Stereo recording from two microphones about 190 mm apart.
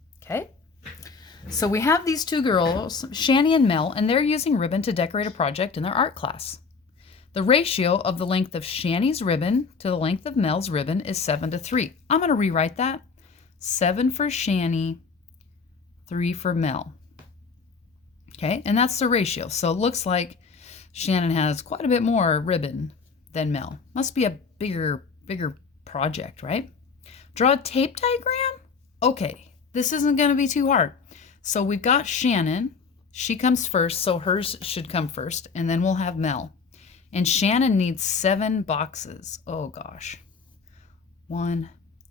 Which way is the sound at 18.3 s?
35° left (ahead or behind).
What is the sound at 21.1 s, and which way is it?
A woman's voice, 35° left (ahead or behind).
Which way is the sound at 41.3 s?
35° left (ahead or behind).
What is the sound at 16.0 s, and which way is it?
Speech, 35° left (ahead or behind).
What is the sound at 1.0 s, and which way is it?
Speech, 20° left (ahead or behind).